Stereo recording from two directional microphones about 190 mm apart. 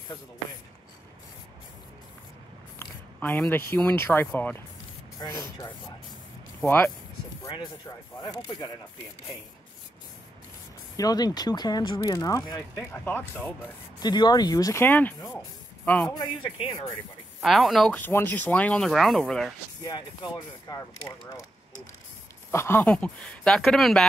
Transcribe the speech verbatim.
because of the wind. I am the human tripod. Brandon's a tripod. What? I said Brandon's a tripod. I hope we got enough damn paint. You don't think two cans would be enough? I mean, I think I thought so, but... Did you already use a can? No. Oh. How would I use a can already, buddy? I don't know, because one's just laying on the ground over there. Yeah, it fell into the car before it rode. Oh, that could have been bad.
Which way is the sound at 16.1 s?
25° left (ahead or behind).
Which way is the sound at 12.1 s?
20° left (ahead or behind).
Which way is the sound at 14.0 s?
20° left (ahead or behind).